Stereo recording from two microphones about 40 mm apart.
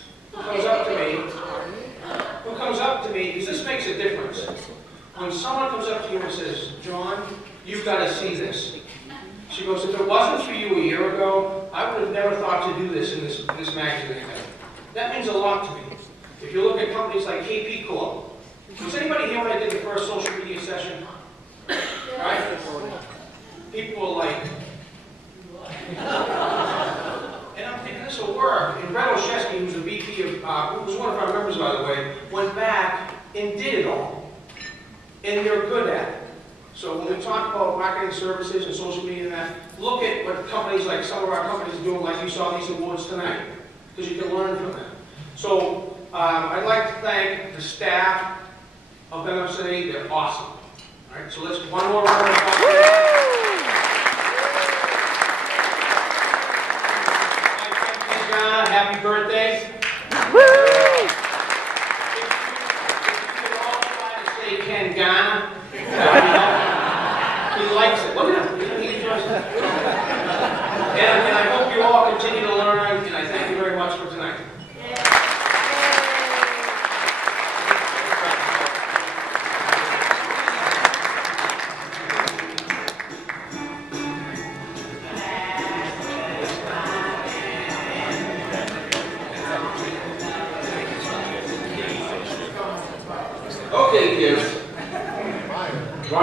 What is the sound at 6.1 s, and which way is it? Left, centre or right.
A man's voice, left.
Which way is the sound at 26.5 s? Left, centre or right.
Left.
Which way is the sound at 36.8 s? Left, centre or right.
Centre.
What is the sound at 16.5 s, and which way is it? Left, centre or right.
A man's voice, centre.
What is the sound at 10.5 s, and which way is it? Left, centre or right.
A man's voice, centre.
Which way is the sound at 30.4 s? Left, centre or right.
Centre.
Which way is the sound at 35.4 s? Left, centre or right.
Centre.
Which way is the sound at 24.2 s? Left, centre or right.
Centre.